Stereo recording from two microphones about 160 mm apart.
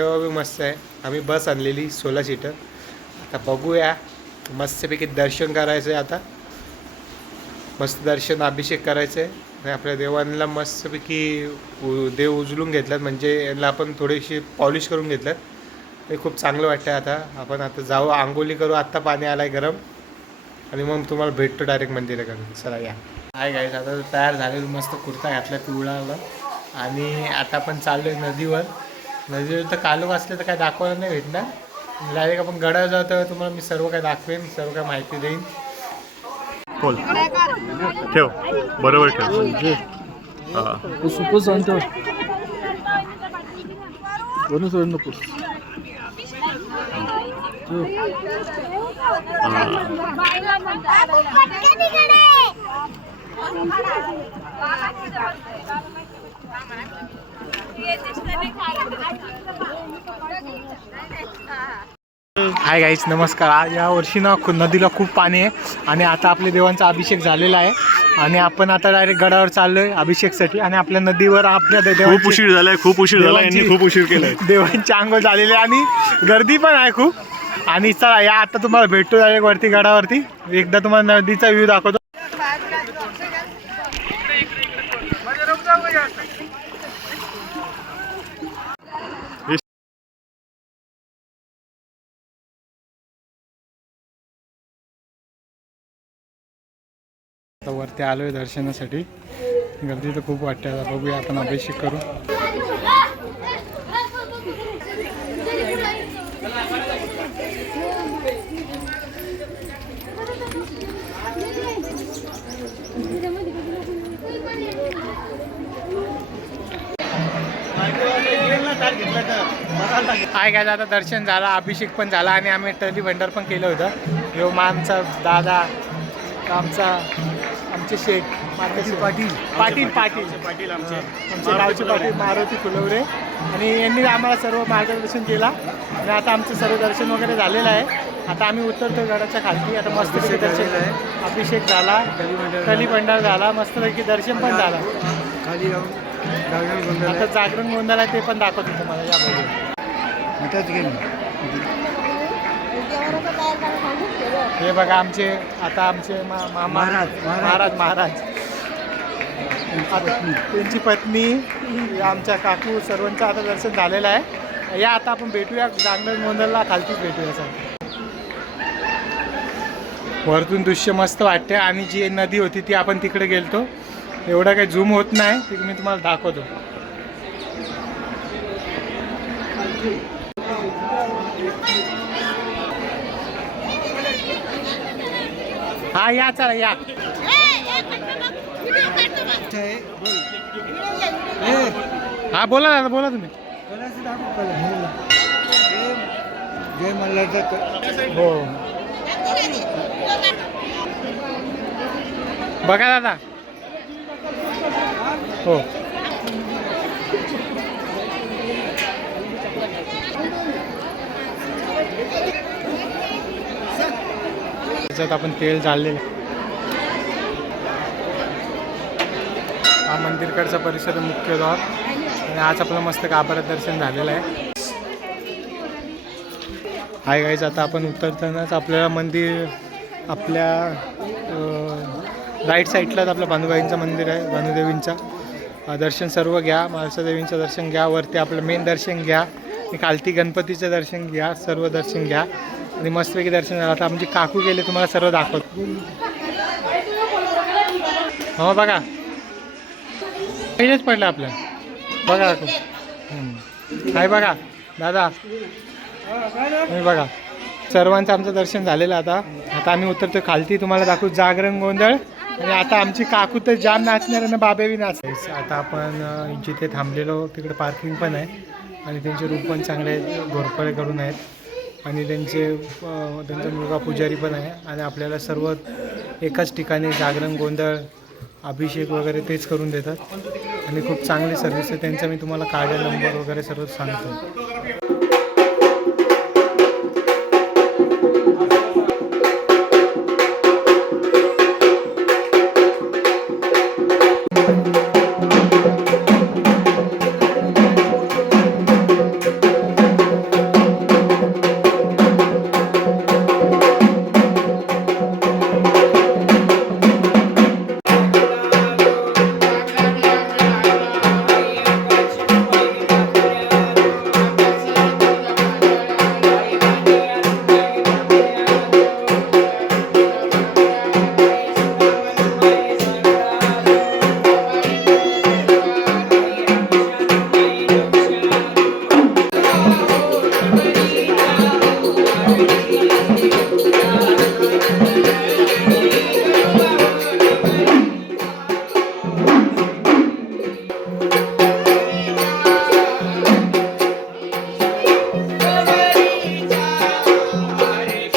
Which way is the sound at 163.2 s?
15° right (ahead or behind).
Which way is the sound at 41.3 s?
5° right (ahead or behind).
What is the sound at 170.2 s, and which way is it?
Speech, 5° right (ahead or behind).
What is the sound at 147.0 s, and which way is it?
Speech, 10° right (ahead or behind).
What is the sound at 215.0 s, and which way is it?
Speech, 5° left (ahead or behind).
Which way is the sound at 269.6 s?
10° left (ahead or behind).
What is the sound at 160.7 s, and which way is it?
Speech, 15° right (ahead or behind).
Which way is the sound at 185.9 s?
15° right (ahead or behind).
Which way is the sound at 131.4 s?
15° right (ahead or behind).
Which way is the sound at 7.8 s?
5° left (ahead or behind).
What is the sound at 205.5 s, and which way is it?
Speech, 10° right (ahead or behind).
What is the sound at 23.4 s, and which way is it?
A man's voice, centre (ahead or behind).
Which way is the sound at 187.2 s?
35° left (ahead or behind).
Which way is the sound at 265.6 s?
5° right (ahead or behind).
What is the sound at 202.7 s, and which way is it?
Speech, 5° left (ahead or behind).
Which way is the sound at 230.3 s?
30° left (ahead or behind).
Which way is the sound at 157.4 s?
20° right (ahead or behind).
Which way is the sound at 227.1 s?
5° left (ahead or behind).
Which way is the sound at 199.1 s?
60° left (ahead or behind).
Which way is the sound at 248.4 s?
5° left (ahead or behind).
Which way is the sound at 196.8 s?
85° left.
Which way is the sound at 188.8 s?
50° left (ahead or behind).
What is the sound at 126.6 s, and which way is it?
Speech, 20° right (ahead or behind).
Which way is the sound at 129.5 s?
15° right (ahead or behind).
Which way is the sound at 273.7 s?
Centre (ahead or behind).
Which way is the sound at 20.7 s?
5° left (ahead or behind).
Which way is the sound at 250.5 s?
Centre (ahead or behind).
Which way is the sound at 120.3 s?
Centre (ahead or behind).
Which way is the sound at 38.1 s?
10° right (ahead or behind).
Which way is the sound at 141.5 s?
10° right (ahead or behind).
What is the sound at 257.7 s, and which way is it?
Speech, 5° left (ahead or behind).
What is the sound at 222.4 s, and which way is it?
Speech, 10° right (ahead or behind).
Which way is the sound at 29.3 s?
Centre (ahead or behind).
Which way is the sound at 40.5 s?
15° right (ahead or behind).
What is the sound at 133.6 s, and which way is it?
Speech, 15° right (ahead or behind).